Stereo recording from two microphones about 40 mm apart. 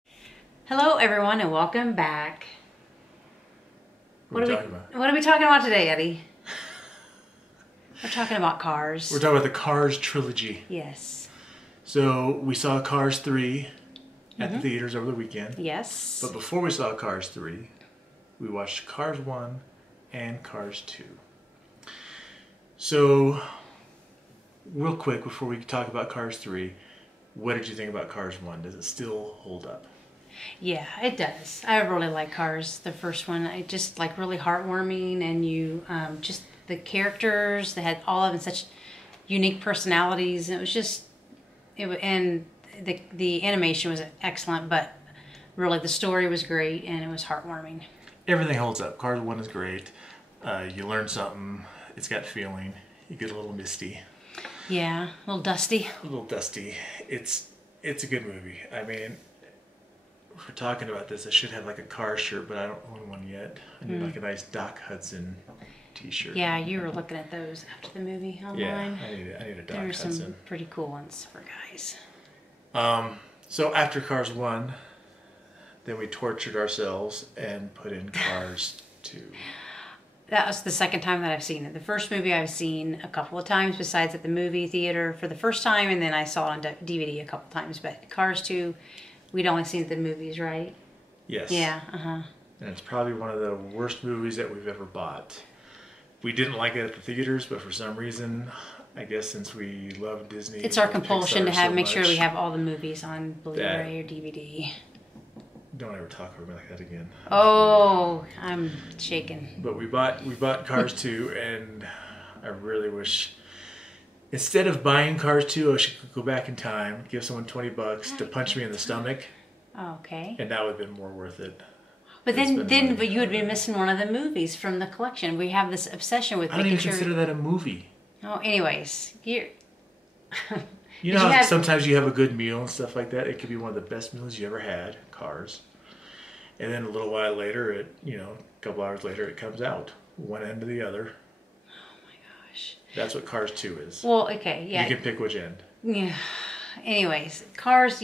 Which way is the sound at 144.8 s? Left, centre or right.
Centre.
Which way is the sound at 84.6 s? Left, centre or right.
Centre.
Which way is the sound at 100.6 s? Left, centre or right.
Centre.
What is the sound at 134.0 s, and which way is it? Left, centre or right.
Speech, centre.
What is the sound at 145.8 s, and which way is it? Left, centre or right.
A woman's voice, centre.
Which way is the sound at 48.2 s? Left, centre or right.
Centre.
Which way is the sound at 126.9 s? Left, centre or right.
Centre.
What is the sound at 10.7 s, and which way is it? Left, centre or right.
A woman's voice, centre.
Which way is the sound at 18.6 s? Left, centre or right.
Centre.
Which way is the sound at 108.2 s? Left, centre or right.
Centre.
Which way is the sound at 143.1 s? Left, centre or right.
Centre.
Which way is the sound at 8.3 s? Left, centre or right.
Centre.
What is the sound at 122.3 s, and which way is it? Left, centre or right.
A woman's voice, centre.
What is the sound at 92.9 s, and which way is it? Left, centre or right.
Speech, centre.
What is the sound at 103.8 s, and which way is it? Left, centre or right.
Speech, centre.